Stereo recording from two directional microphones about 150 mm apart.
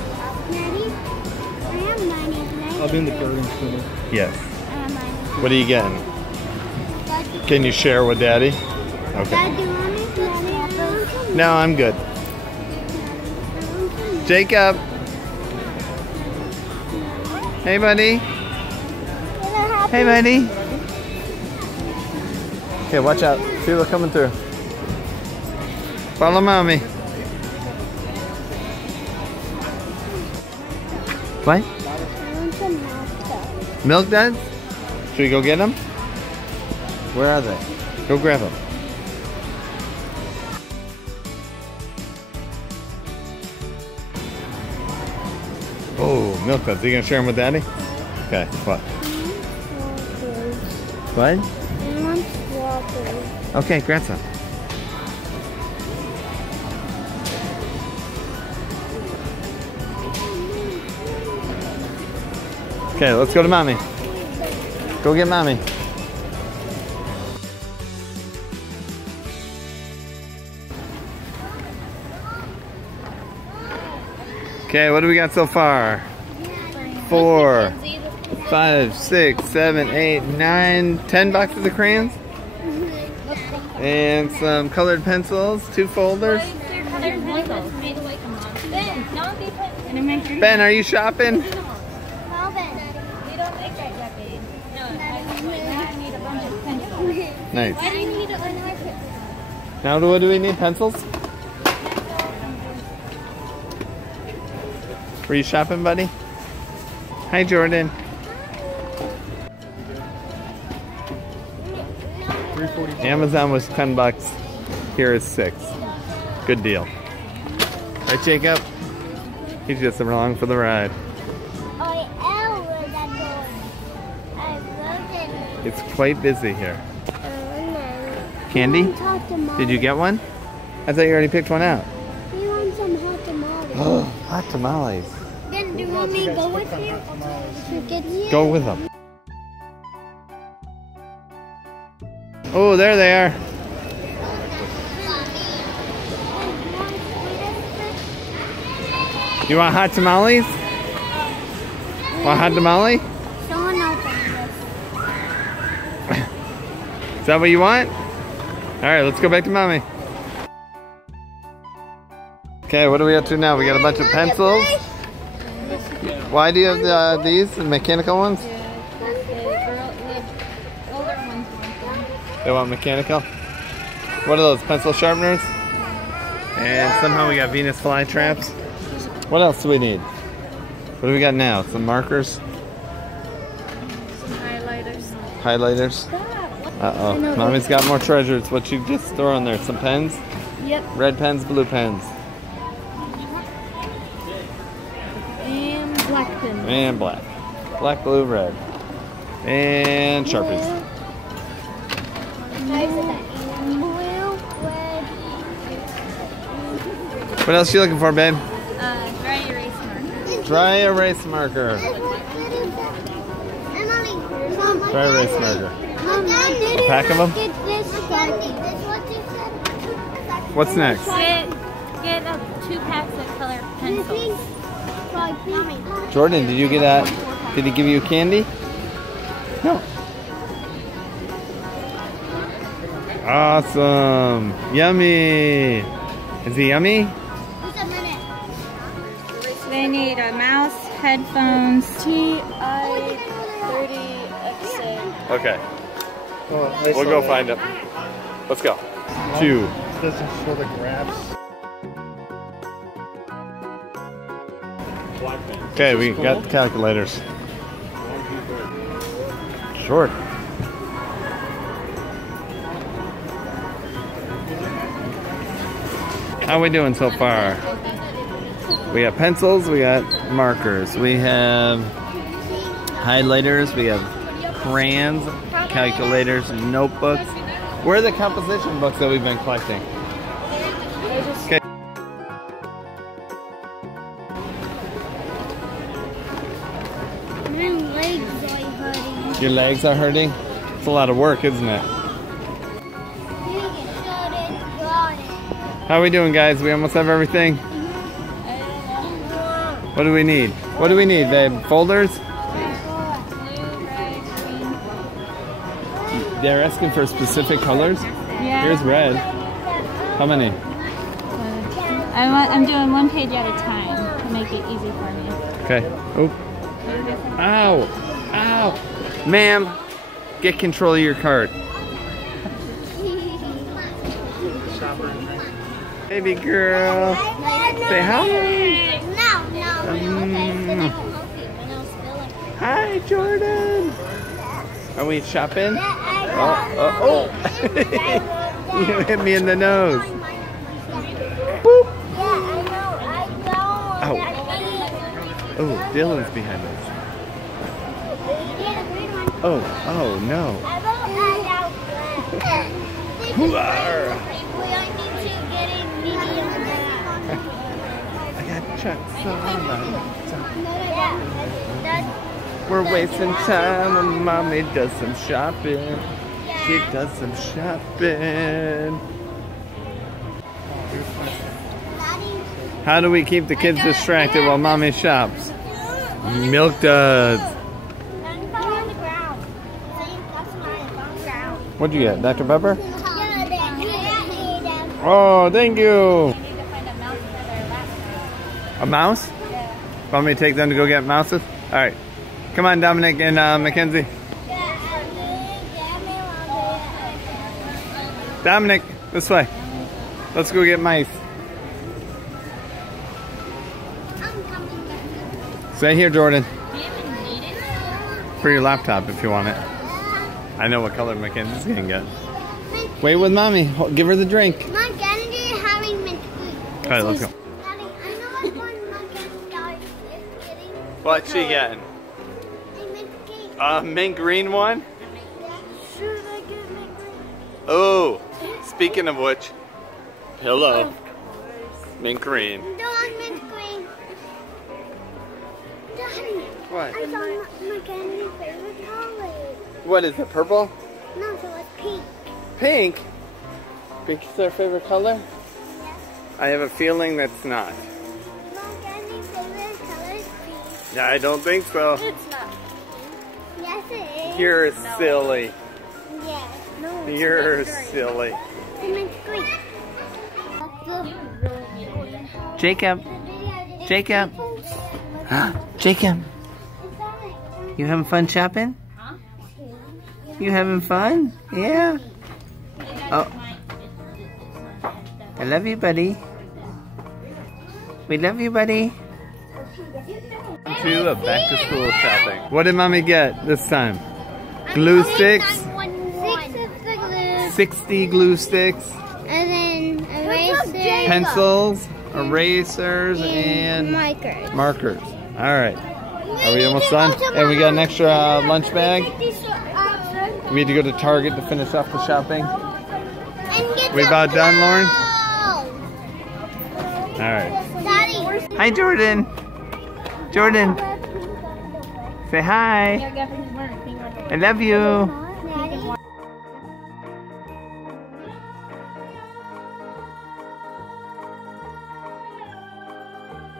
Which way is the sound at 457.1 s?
25° left (ahead or behind).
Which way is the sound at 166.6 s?
15° right (ahead or behind).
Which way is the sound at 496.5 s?
20° right (ahead or behind).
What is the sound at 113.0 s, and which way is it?
Speech, 10° right (ahead or behind).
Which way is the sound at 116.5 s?
10° right (ahead or behind).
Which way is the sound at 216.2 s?
25° left (ahead or behind).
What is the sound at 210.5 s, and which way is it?
Speech, 35° right (ahead or behind).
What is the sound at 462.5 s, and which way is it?
A woman's voice, 10° right (ahead or behind).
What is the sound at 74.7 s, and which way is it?
Speech, 10° right (ahead or behind).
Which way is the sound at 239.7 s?
55° right (ahead or behind).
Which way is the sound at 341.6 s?
5° left (ahead or behind).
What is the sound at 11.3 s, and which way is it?
Speech, centre (ahead or behind).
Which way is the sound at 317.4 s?
75° right (ahead or behind).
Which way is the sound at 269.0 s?
15° right (ahead or behind).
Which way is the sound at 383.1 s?
35° left (ahead or behind).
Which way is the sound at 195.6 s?
65° left (ahead or behind).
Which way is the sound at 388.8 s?
15° right (ahead or behind).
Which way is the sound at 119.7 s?
10° right (ahead or behind).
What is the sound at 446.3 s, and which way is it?
Speech, 15° left (ahead or behind).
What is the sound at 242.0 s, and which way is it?
Music, 25° right (ahead or behind).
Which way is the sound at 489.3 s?
90° right.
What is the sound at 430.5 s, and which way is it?
A man's voice, 60° right (ahead or behind).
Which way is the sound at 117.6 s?
25° right (ahead or behind).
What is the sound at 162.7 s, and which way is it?
Speech, 15° right (ahead or behind).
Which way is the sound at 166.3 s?
15° right (ahead or behind).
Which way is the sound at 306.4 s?
45° right (ahead or behind).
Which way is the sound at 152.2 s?
5° left (ahead or behind).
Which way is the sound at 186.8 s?
20° right (ahead or behind).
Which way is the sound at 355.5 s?
40° right (ahead or behind).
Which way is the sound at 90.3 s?
10° right (ahead or behind).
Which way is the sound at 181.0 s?
15° right (ahead or behind).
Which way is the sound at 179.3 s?
35° right (ahead or behind).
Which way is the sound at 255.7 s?
5° right (ahead or behind).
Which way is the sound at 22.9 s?
10° left (ahead or behind).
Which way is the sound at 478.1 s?
10° right (ahead or behind).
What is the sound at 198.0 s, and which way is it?
Speech, 15° right (ahead or behind).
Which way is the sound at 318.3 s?
65° right (ahead or behind).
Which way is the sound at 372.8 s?
10° right (ahead or behind).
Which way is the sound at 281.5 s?
20° right (ahead or behind).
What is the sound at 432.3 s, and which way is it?
Music, 10° right (ahead or behind).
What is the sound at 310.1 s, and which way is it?
Speech, 40° right (ahead or behind).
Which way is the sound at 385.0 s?
15° right (ahead or behind).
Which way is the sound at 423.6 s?
5° left (ahead or behind).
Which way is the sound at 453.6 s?
20° right (ahead or behind).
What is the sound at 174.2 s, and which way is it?
Speech, 10° right (ahead or behind).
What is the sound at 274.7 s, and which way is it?
Speech, 10° right (ahead or behind).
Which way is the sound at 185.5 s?
Centre (ahead or behind).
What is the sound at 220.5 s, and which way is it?
Speech, 10° left (ahead or behind).